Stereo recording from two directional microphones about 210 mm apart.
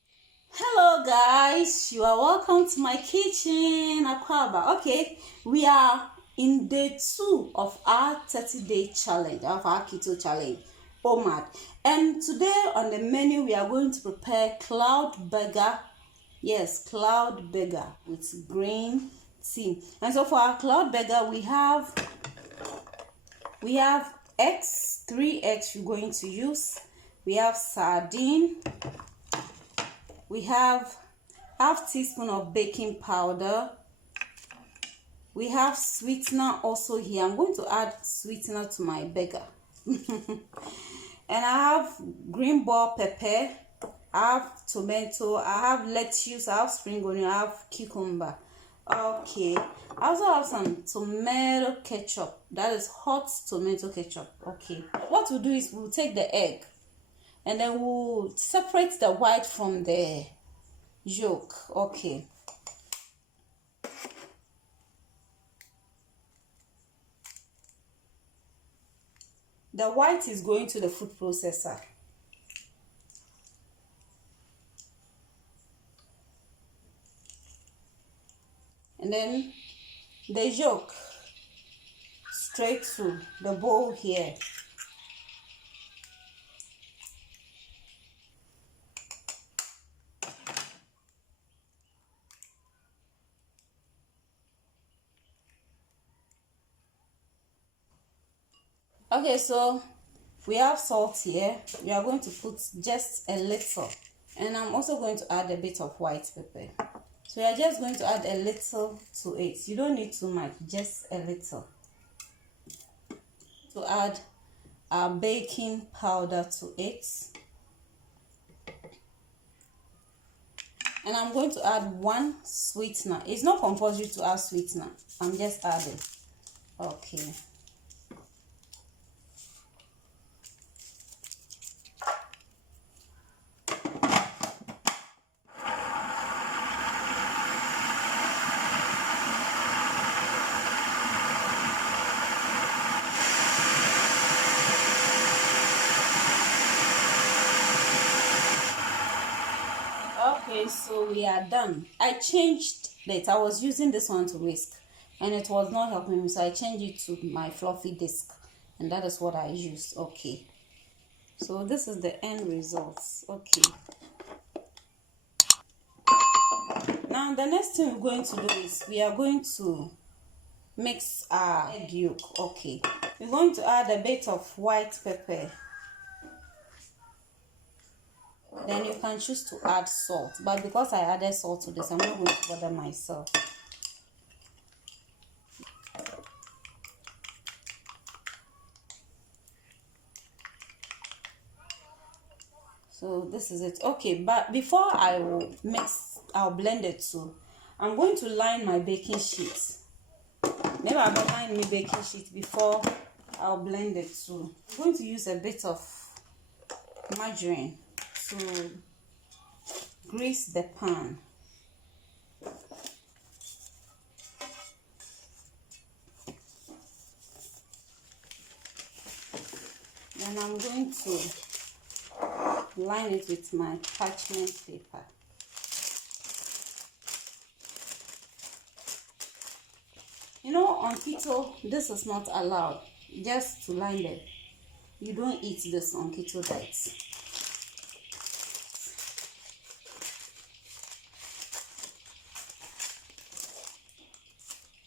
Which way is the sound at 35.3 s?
15° right (ahead or behind).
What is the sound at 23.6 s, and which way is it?
A woman's voice, 15° right (ahead or behind).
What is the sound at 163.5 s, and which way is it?
Speech, centre (ahead or behind).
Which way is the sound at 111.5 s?
15° right (ahead or behind).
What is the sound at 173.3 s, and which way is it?
Speech, 20° right (ahead or behind).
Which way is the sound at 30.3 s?
15° right (ahead or behind).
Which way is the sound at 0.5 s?
15° right (ahead or behind).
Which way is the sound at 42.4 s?
10° right (ahead or behind).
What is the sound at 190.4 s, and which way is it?
Typing, 5° right (ahead or behind).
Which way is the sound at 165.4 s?
Centre (ahead or behind).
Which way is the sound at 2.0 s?
15° right (ahead or behind).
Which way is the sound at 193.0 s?
25° right (ahead or behind).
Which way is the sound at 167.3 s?
25° right (ahead or behind).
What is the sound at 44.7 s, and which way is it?
A woman's voice, 10° right (ahead or behind).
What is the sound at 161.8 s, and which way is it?
Speech, 25° right (ahead or behind).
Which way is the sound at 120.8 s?
25° right (ahead or behind).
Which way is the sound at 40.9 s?
15° right (ahead or behind).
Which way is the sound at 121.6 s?
20° right (ahead or behind).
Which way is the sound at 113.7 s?
25° right (ahead or behind).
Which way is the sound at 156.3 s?
25° right (ahead or behind).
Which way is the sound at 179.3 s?
20° right (ahead or behind).